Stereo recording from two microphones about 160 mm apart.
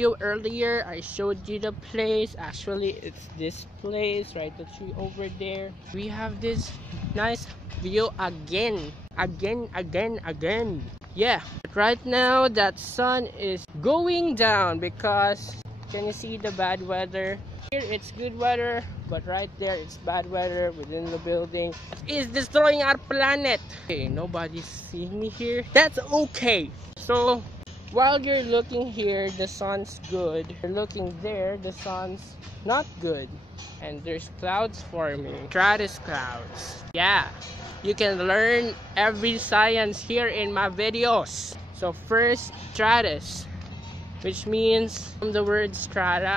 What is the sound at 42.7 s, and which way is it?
Speech, 5° right (ahead or behind).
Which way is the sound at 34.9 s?
5° right (ahead or behind).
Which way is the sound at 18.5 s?
10° left (ahead or behind).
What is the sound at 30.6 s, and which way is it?
Speech, 20° left (ahead or behind).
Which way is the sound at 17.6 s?
45° right (ahead or behind).